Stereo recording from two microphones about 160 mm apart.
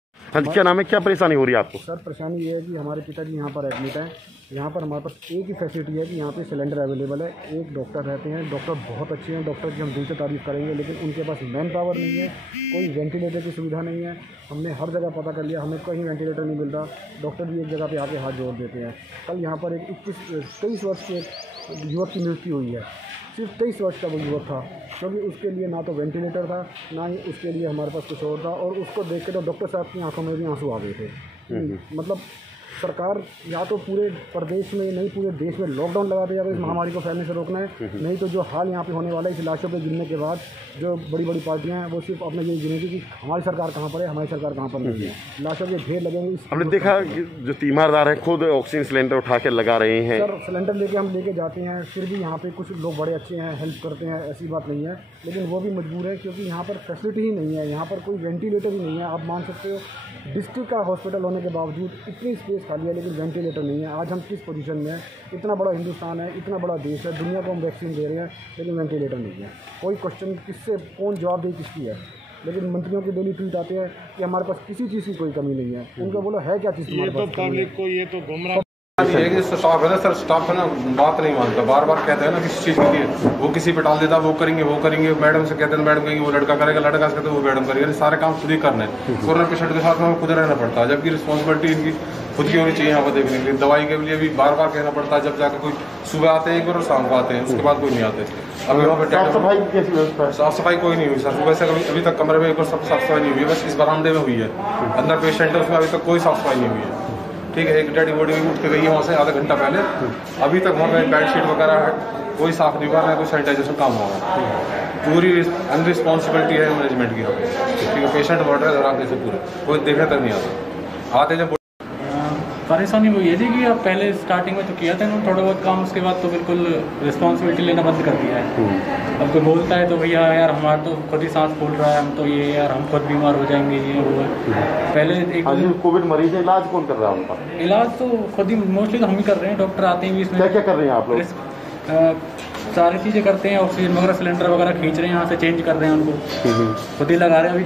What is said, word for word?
हाँ क्या नाम है, क्या परेशानी हो रही है आपको? सर परेशानी ये है कि हमारे पिताजी यहाँ पर एडमिट हैं। यहाँ पर हमारे पास एक ही फैसिलिटी है कि यहाँ पे सिलेंडर अवेलेबल है, एक डॉक्टर रहते हैं, डॉक्टर बहुत अच्छे हैं, डॉक्टर की हम दिल से तारीफ़ करेंगे, लेकिन उनके पास मैन पावर नहीं है, कोई वेंटिलेटर की सुविधा नहीं है। हमने हर जगह पता कर लिया, हमें कहीं वेंटिलेटर नहीं मिल रहा। डॉक्टर भी एक जगह पे आके हाथ जोड़ देते हैं। कल यहाँ पर एक इक्कीस तेईस वर्ष के युवक की मृत्यु हुई है, सिर्फ तेईस वर्ष का वो युवक था, क्योंकि उसके लिए ना तो वेंटिलेटर था, ना ही उसके लिए हमारे पास कुछ और था। और उसको देख के तो डॉक्टर साहब की आंखों में भी आंसू आ गए थे। मतलब सरकार या तो पूरे प्रदेश में नहीं पूरे देश में लॉकडाउन लगा दे, या तो इस महामारी को फैलने से रोकना है, नहीं तो जो हाल यहाँ पे होने वाला है इस लाशों पे गिरने के बाद जो बड़ी बड़ी पार्टियां हैं वो सिर्फ अपने ये गिनेंगी कि हमारी सरकार कहाँ पर है, हमारी सरकार कहाँ पर नहीं है। लाशों के ढेर लगेंगे। हमने देखा जो तीमारदार है खुद ऑक्सीजन सिलेंडर उठा के लगा रहे हैं। सर सिलेंडर लेके हम लेके जाते हैं, फिर भी यहाँ पे कुछ लोग बड़े अच्छे हैं, हेल्प करते हैं, ऐसी बात नहीं है, लेकिन वो भी मजबूर है क्योंकि यहाँ पर फैसिलिटी ही नहीं है, यहाँ पर कोई वेंटिलेटर ही नहीं है। आप मान सकते हो डिस्ट्रिक्ट का हॉस्पिटल होने के बावजूद इतनी स्पेस खाली है, लेकिन वेंटिलेटर नहीं है। आज हम किस पोजीशन में हैं? इतना बड़ा हिंदुस्तान है, इतना बड़ा देश है, दुनिया को हम वैक्सीन दे रहे हैं, लेकिन वेंटिलेटर नहीं है। कोई क्वेश्चन किससे कौन जवाब दे किसकी है? लेकिन मंत्रियों के डेली ट्वीट आते हैं कि हमारे पास किसी चीज़ की कोई कमी नहीं है। उनको बोलो है क्या चीज़ तुम्हारे पास? पब्लिक को ये तो गुमराह स्टाफ है ना सर, स्टाफ है ना बात नहीं मानता, बार बार कहते हैं ना किसी चीज़ के लिए वो किसी पे डाल देता, वो करेंगे वो करेंगे, मैडम से कहते हैं मैडम कहेंगे वो लड़का करेगा, लड़का से कहते हैं वो मैडम करेंगे, सारे काम खुद ही करना है। कोरोना पेशेंट के साथ में खुद रहना पड़ता है, जबकि रिस्पॉन्सिबिलिटी इनकी खुद की होनी चाहिए यहाँ पर देखने के लिए। दवाई के लिए भी बार बार कहना पड़ता है, जब जाकर कोई सुबह आते हैं एक बार और शाम को आते हैं, उसके बाद कोई नहीं आते। अब यहाँ पे साफ सफाई कैसी व्यवस्था है? साफ सफाई कोई नहीं हुई सर, सुबह से कभी अभी तक कमरे में एक बार सब साफ सफाई नहीं हुई है, बस इस बरामदे में हुई है, अंदर पेशेंट है उसमें अभी तक कोई साफ सफाई नहीं हुई है। ठीक है, एक डेड बॉडी भी उठ के गई है वहाँ से आधा घंटा पहले, अभी तक वहाँ पे बेडशीट वगैरह है कोई साफ नहीं हुआ है, कोई सैनिटाइजेशन काम हुआ है। पूरी अनरिस्पॉन्सिबिलिटी है मैनेजमेंट की। ठीक है, पेशेंट बढ़ रहा है रात से पूरे, कोई देखने तक नहीं आता। आते जब परेशानी वो ये थी कि अब पहले स्टार्टिंग में तो किया था ना थोड़ा बहुत काम, उसके बाद तो बिल्कुल रिस्पॉन्सिबिलिटी लेना बंद कर दिया है। अब कोई बोलता है तो भैया यार हमारा तो खुद ही सांस फूल रहा है, हम तो ये यार हम खुद बीमार हो जाएंगे, ये वो है। पहले एक कोविड मरीज है, इलाज कौन कर रहा है उनका? इलाज तो खुद ही मोस्टली तो हम ही कर रहे हैं, डॉक्टर आते हैं भी इसमें। क्या क्या कर रहे हैं आप लोग? सारी चीज़ें करते हैं, ऑक्सीजन वगैरह सिलेंडर वगैरह खींच रहे हैं यहाँ से, चेंज कर रहे हैं उनको, खुद ही लगा रहे हैं। अभी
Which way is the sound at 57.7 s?
30° right (ahead or behind).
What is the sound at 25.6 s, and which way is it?
Speech, 35° right (ahead or behind).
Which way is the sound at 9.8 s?
25° right (ahead or behind).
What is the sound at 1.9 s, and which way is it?
Speech, 30° right (ahead or behind).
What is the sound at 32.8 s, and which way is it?
Speech, 30° right (ahead or behind).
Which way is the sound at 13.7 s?
30° right (ahead or behind).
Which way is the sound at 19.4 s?
25° right (ahead or behind).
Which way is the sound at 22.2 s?
25° right (ahead or behind).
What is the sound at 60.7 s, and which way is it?
Speech, 30° right (ahead or behind).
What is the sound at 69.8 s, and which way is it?
Speech, 25° right (ahead or behind).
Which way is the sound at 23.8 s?
25° right (ahead or behind).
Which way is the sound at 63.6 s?
30° right (ahead or behind).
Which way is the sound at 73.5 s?
30° right (ahead or behind).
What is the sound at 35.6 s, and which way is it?
Speech, 25° right (ahead or behind).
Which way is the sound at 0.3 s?
5° right (ahead or behind).